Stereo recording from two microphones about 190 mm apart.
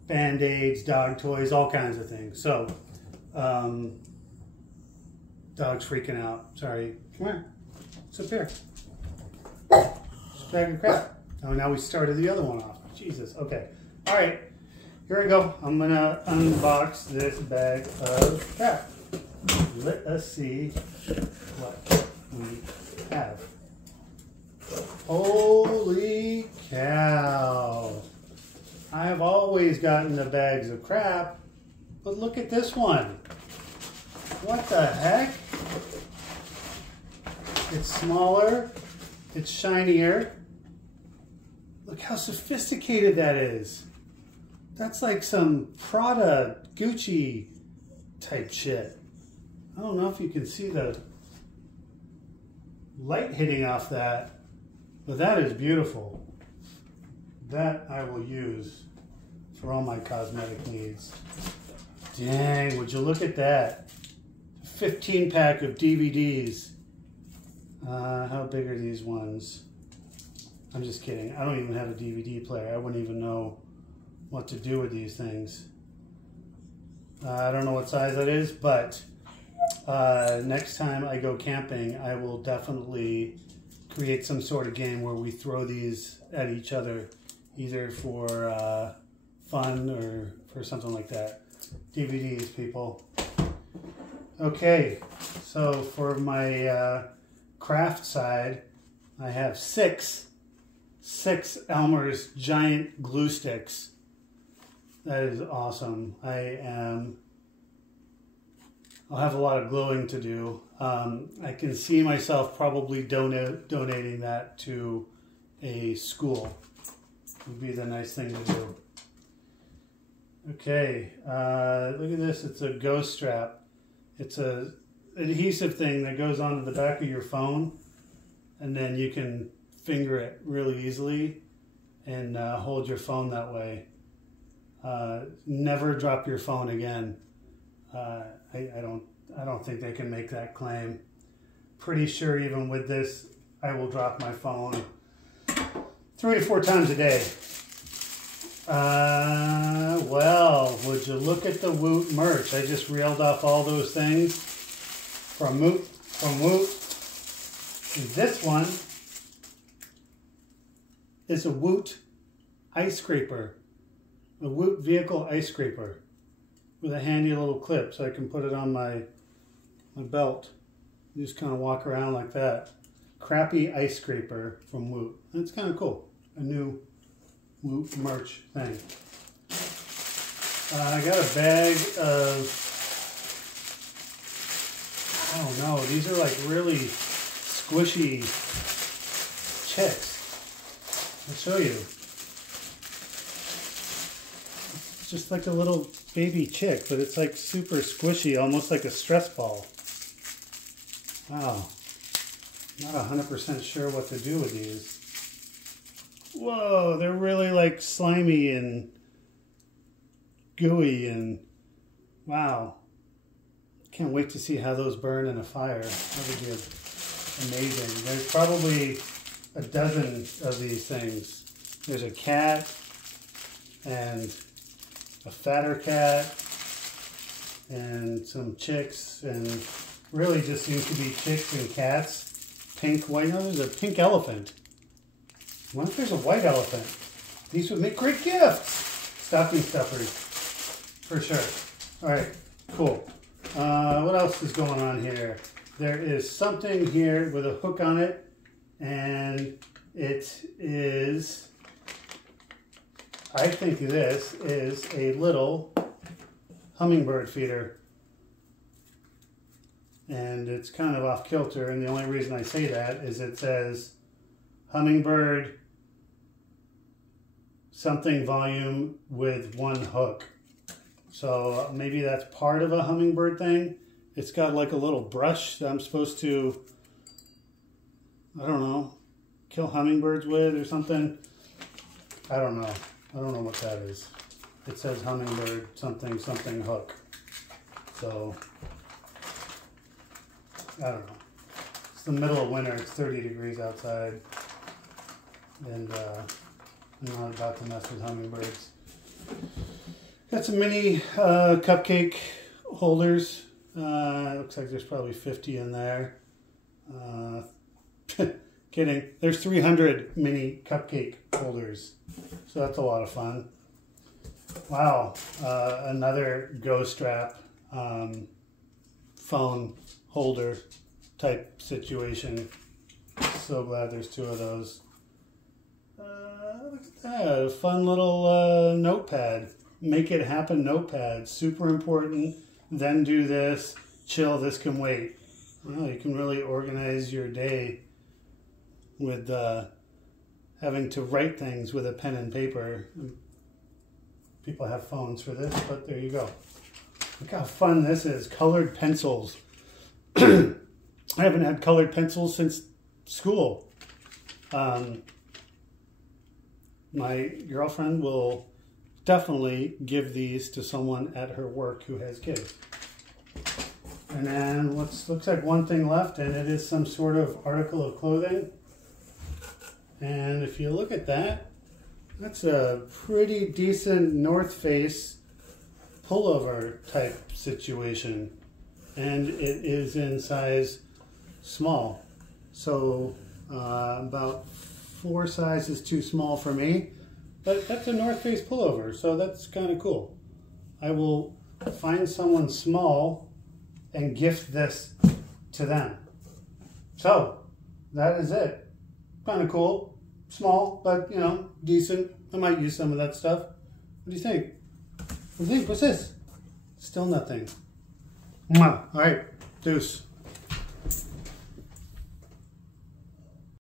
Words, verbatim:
Band-Aids, dog toys, all kinds of things. So, um, dog's freaking out. Sorry. Come here. Sit there. Bag of crap. Oh, now we started the other one off. Jesus. Okay. All right. Here we go. I'm going to unbox this bag of crap. Let us see what we have. Holy cow. I have always gotten the bags of crap, but look at this one. What the heck? It's smaller, it's shinier. Look how sophisticated that is. That's like some Prada, Gucci type shit. I don't know if you can see the light hitting off that, but that is beautiful. That I will use for all my cosmetic needs. Dang, would you look at that? fifteen pack of D V Ds. Uh, how big are these ones? I'm just kidding. I don't even have a D V D player. I wouldn't even know what to do with these things. Uh, I don't know what size that is, but uh, next time I go camping, I will definitely create some sort of game where we throw these at each other, either for uh, fun or for something like that. D V Ds, people. Okay, so for my uh, craft side, I have six, six Elmer's giant glue sticks. That is awesome. I am, I'll have a lot of gluing to do. Um, I can see myself probably donate, donating that to a school. Would be the nice thing to do. Okay, uh, look at this. It's a ghost strap. It's a adhesive thing that goes onto the back of your phone, and then you can finger it really easily and uh, hold your phone that way. Uh, never drop your phone again. Uh, I, I don't. I don't think they can make that claim. Pretty sure even with this, I will drop my phone three to four times a day. Uh, well, would you look at the Woot merch? I just reeled off all those things from Woot. From Woot. And this one is a Woot ice scraper. A Woot vehicle ice scraper with a handy little clip so I can put it on my, my belt. You just kind of walk around like that. Crappy ice scraper from Woot. That's kind of cool. A new Woot merch thing. Uh, I got a bag of, oh no, these are like really squishy chicks. I'll show you. It's just like a little baby chick, but it's like super squishy, almost like a stress ball. Wow. Not one hundred percent sure what to do with these. Whoa, they're really like slimy and gooey, and wow. Can't wait to see how those burn in a fire. That would be amazing. There's probably a dozen of these things. There's a cat and a fatter cat and some chicks, and really just seems to be chicks and cats. Pink, white. No, there's a pink elephant. What if there's a white elephant? These would make great gifts. Stocking stuffers, for sure. All right, cool. Uh, what else is going on here? There is something here with a hook on it, and it is, I think this is a little hummingbird feeder. And it's kind of off kilter, and the only reason I say that is it says hummingbird something volume with one hook. So maybe that's part of a hummingbird thing. It's got like a little brush that I'm supposed to, I don't know, kill hummingbirds with or something. I don't know. I don't know what that is. It says hummingbird something something hook. So, I don't know. It's the middle of winter. It's thirty degrees outside. And uh, I'm not about to mess with hummingbirds. Got some mini uh, cupcake holders. Uh, looks like there's probably fifty in there. Uh, kidding. There's three hundred mini cupcake holders. So that's a lot of fun. Wow. Uh, another Go Strap um, phone holder type situation. So glad there's two of those. Uh, look at that. A fun little uh, notepad. Make it happen notepad. Super important. Then do this. Chill, this can wait. Well, you can really organize your day with uh, having to write things with a pen and paper. People have phones for this, but there you go. Look how fun this is. Colored pencils. I haven't had colored pencils since school. Um, my girlfriend will definitely give these to someone at her work who has kids. And then what's looks like one thing left, and it is some sort of article of clothing. And if you look at that, that's a pretty decent North Face pullover type situation. And it is in size small. So uh, about four sizes too small for me. But that's a North Face pullover, so that's kind of cool. I will find someone small and gift this to them. So that is it. Kind of cool. Small, but you know, decent. I might use some of that stuff. What do you think? What do you think? What's this? Still nothing. All right, deuce.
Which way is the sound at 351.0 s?
35° left (ahead or behind).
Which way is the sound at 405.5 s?
20° left (ahead or behind).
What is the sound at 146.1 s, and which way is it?
Speech, 20° left (ahead or behind).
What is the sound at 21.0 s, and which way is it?
Vehicle, centre (ahead or behind).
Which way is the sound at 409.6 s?
30° left (ahead or behind).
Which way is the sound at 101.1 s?
30° left (ahead or behind).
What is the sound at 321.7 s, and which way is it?
Mantra, 30° left (ahead or behind).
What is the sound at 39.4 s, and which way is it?
Speech, 25° left (ahead or behind).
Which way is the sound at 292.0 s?
20° left (ahead or behind).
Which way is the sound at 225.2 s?
30° left (ahead or behind).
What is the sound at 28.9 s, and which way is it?
Speech, 20° left (ahead or behind).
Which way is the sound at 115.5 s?
30° left (ahead or behind).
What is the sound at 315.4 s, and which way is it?
Speech, 25° left (ahead or behind).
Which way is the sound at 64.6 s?
25° left (ahead or behind).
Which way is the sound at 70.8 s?
25° left (ahead or behind).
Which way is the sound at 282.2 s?
25° left (ahead or behind).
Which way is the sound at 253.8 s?
25° left (ahead or behind).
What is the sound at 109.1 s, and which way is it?
Speech, 30° left (ahead or behind).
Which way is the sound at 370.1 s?
25° left (ahead or behind).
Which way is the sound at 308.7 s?
35° left (ahead or behind).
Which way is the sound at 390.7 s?
30° left (ahead or behind).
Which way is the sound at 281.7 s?
Centre (ahead or behind).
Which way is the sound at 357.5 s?
35° left (ahead or behind).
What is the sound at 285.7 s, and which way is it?
Speech, 25° left (ahead or behind).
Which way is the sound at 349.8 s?
35° left (ahead or behind).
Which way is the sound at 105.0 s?
30° left (ahead or behind).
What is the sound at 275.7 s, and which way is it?
A man's voice, 35° left (ahead or behind).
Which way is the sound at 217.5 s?
Centre (ahead or behind).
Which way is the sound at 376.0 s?
30° left (ahead or behind).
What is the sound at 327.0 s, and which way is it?
Mantra, 30° left (ahead or behind).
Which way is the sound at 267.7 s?
30° left (ahead or behind).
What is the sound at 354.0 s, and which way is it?
Typing, 10° left (ahead or behind).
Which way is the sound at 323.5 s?
25° left (ahead or behind).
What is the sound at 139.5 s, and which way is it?
Speech, 25° left (ahead or behind).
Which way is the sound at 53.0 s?
20° left (ahead or behind).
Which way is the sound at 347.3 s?
30° left (ahead or behind).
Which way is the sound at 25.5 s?
25° left (ahead or behind).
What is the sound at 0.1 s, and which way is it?
Speech, 20° left (ahead or behind).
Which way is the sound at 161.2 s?
30° left (ahead or behind).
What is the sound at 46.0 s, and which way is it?
Speech, 30° left (ahead or behind).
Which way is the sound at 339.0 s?
35° left (ahead or behind).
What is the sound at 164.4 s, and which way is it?
Speech, 30° left (ahead or behind).